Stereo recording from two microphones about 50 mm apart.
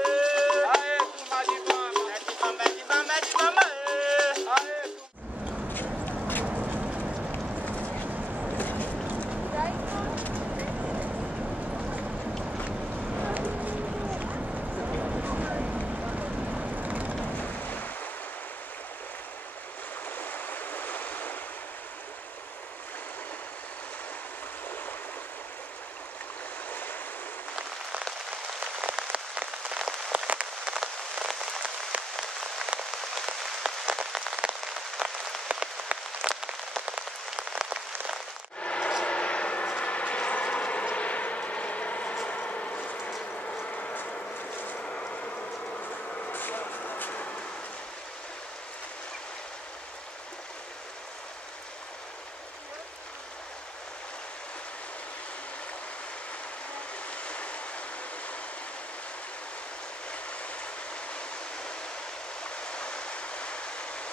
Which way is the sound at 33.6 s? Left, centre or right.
Right.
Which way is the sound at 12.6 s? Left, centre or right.
Right.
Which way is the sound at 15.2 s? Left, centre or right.
Right.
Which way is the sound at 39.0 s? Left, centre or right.
Left.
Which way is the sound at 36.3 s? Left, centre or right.
Right.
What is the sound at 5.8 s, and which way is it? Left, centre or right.
Vehicle, left.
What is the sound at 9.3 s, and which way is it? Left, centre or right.
Vehicle, right.